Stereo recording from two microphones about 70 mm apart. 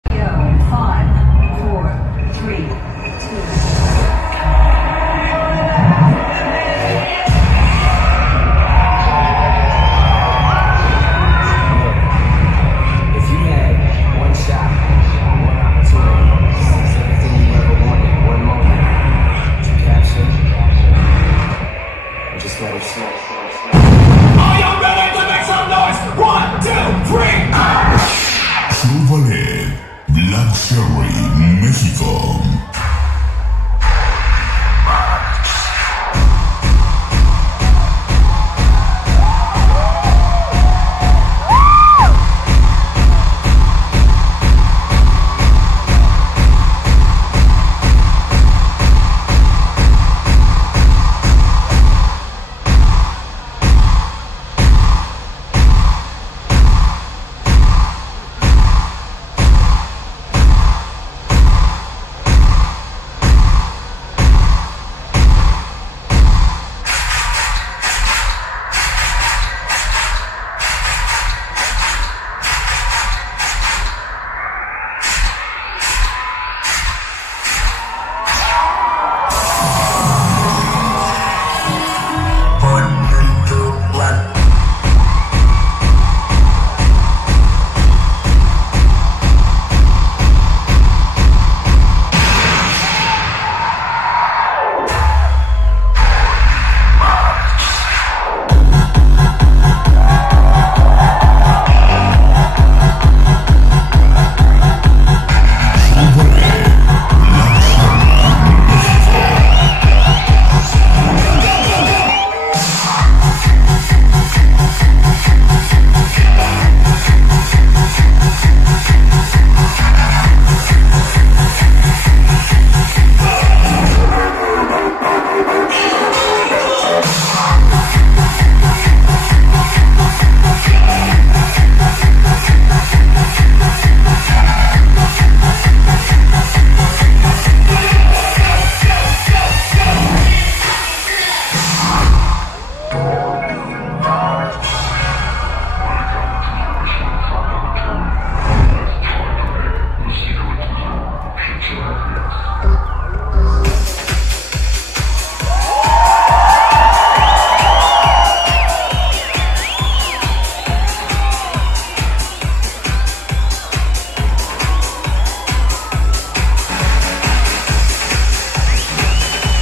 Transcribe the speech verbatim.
Five, four, three, two. If you had one shot, one opportunity, everything you ever wanted, one moment, to capture, and just let it slow. Are you ready to make some noise? One, two, three. Chevrolet Luxury Mexico.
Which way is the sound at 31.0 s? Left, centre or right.
Right.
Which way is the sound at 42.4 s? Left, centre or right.
Right.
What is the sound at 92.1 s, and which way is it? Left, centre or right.
Music, right.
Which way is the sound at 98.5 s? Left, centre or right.
Right.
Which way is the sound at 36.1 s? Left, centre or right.
Right.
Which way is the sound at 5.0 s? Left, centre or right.
Right.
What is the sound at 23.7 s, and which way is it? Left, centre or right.
Music, right.